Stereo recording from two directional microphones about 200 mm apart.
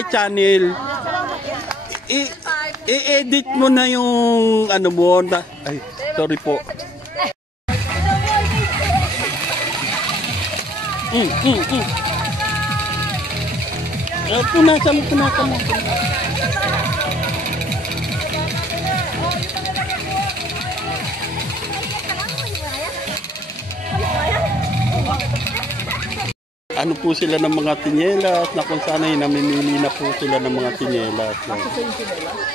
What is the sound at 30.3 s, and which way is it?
Speech, centre (ahead or behind).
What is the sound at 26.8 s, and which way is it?
Speech, centre (ahead or behind).